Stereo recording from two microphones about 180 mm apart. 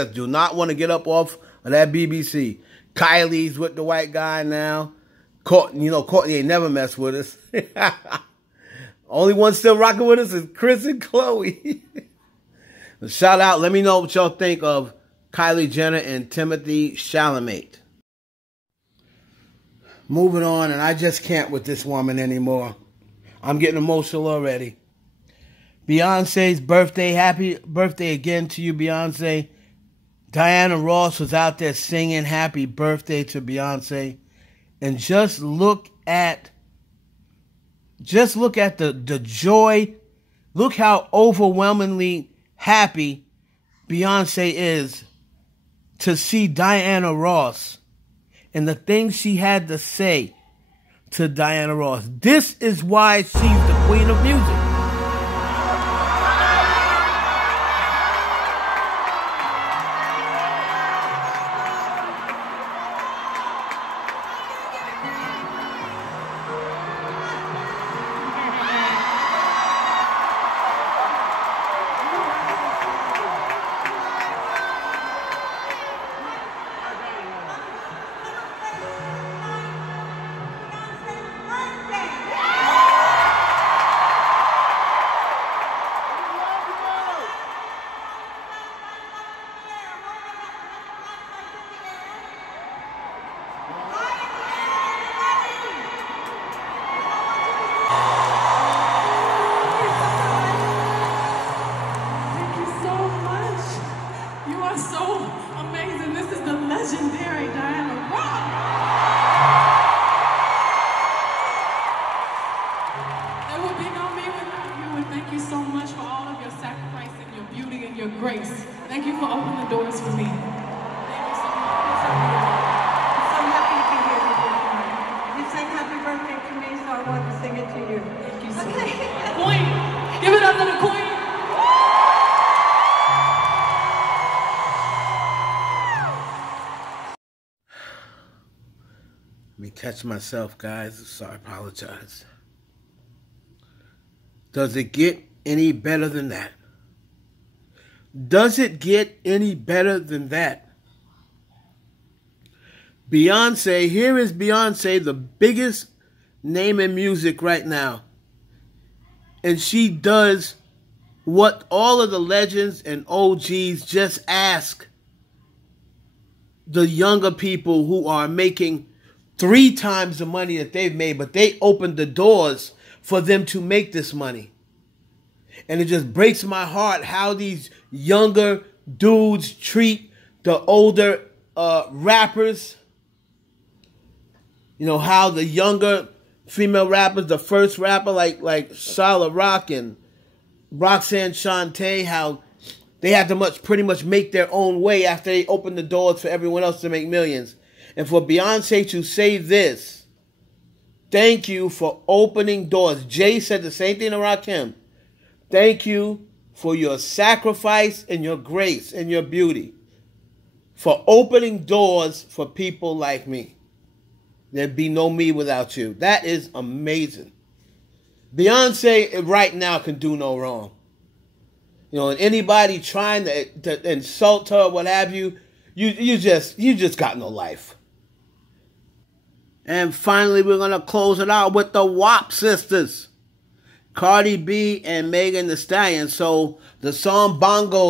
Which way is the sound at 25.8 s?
Centre (ahead or behind).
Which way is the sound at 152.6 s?
5° right (ahead or behind).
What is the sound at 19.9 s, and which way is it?
A man's voice, 20° right (ahead or behind).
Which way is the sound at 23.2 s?
5° right (ahead or behind).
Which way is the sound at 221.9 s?
Centre (ahead or behind).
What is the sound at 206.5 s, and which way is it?
Speech, centre (ahead or behind).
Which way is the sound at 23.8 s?
5° right (ahead or behind).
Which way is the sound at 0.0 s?
Centre (ahead or behind).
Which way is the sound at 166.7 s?
Centre (ahead or behind).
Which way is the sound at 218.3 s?
Centre (ahead or behind).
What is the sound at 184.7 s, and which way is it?
A man's voice, 10° left (ahead or behind).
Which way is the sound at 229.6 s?
5° right (ahead or behind).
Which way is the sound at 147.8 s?
Centre (ahead or behind).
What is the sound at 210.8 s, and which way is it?
Speech, centre (ahead or behind).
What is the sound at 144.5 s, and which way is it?
A man's voice, centre (ahead or behind).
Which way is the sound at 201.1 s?
Centre (ahead or behind).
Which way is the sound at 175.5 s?
Centre (ahead or behind).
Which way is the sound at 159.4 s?
Centre (ahead or behind).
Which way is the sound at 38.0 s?
Centre (ahead or behind).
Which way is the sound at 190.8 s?
10° left (ahead or behind).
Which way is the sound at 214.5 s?
Centre (ahead or behind).